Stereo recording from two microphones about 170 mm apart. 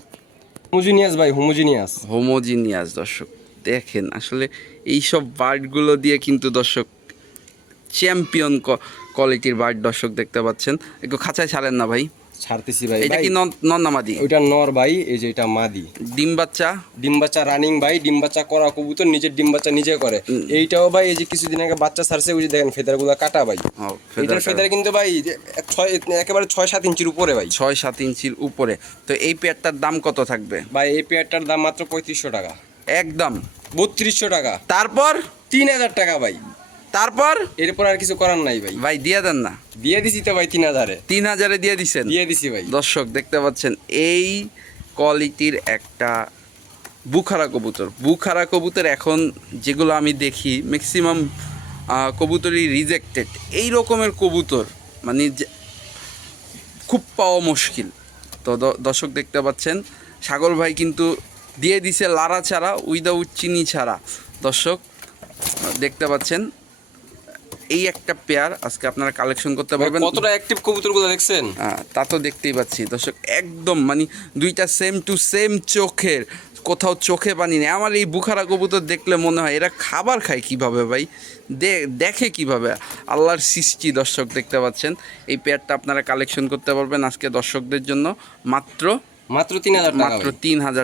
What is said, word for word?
Homogeneous ভাই, homogeneous homogeneous দর্শক দেখেন, আসলে এইসব বার্ডগুলো দিয়ে কিন্তু দর্শক চ্যাম্পিয়ন কোয়ালিটির বার্ড দর্শক দেখতে পাচ্ছেন। একটু খাঁচায় ছাড়েন না ভাই। ছাড়তেছি ভাই। এটা কি নর না মাদি? ওইটা নর ভাই, এই যে এটা মাদি। ডিম বাচ্চা? ডিম বাচ্চা রানিং ভাই, ডিম বাচ্চা করা কবুতর, নিজের ডিম বাচ্চা নিজে করে। এইটাও ভাই এই যে কিছুদিন আগে বাচ্চা ছাড়ছে, ওই যে দেখেন ফেদারগুলো কাটা ভাই। এটার ফেদার কিন্তু ভাই ছয় একেবারে ছয় সাত ইঞ্চির উপরে ভাই, ছয় সাত ইঞ্চির উপরে। তো এই পেয়ারটার দাম কত থাকবে ভাই? এই পেয়ারটার দাম মাত্র পঁয়ত্রিশশো টাকা, একদম বত্রিশশো টাকা। তারপর তিন হাজার টাকা ভাই। তারপর এরপর আর কিছু করার নাই ভাই। ভাই দিয়ে দেন না। দিয়ে দিছি তো ভাই, তিন হাজারে তিন হাজারে দিয়ে দিচ্ছেন? দিয়ে দিছি ভাই। দর্শক দেখতে পাচ্ছেন এই কোয়ালিটির একটা বুখারা কবুতর। বুখারা কবুতর এখন যেগুলো আমি দেখি ম্যাক্সিমাম কবুতরই রিজেক্টেড। এই রকমের কবুতর মানে খুব পাওয়া মুশকিল। তো দর্শক দেখতে পাচ্ছেন সাগর ভাই কিন্তু দিয়ে দিছে লারা ছাড়া, উইদাউট চিনি ছাড়া। দর্শক দেখতে পাচ্ছেন এই একটা পেয়ার আজকে আপনারা কালেকশন করতে পারবেন। কতটা অ্যাক্টিভ কবুতরগুলো দেখছেন? হ্যাঁ, তা তো দেখতেই পাচ্ছি দর্শক, একদম মানে দুইটা সেম টু সেম চোখের, কোথাও চোখে পানি নেই। আমার এই বুখারা কবুতর দেখলে মনে হয় এরা খাবার খায় কিভাবে ভাই, দেখে কিভাবে, আল্লাহর সৃষ্টি। দর্শক দেখতে পাচ্ছেন এই পেয়ারটা আপনারা কালেকশন করতে পারবেন আজকে দর্শকদের জন্য মাত্র মাত্র তিন হাজার মাত্র তিন হাজার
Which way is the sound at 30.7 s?
50° left (ahead or behind).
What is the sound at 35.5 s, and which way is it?
A man's voice, 60° left (ahead or behind).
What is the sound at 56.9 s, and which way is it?
Speech, centre (ahead or behind).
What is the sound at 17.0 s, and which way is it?
Speech, 60° left (ahead or behind).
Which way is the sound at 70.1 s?
30° left (ahead or behind).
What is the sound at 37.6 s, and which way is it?
A man's voice, 60° left (ahead or behind).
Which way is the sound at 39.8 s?
50° left (ahead or behind).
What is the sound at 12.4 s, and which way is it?
Speech, 70° left (ahead or behind).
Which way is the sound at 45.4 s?
5° right (ahead or behind).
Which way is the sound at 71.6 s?
15° right (ahead or behind).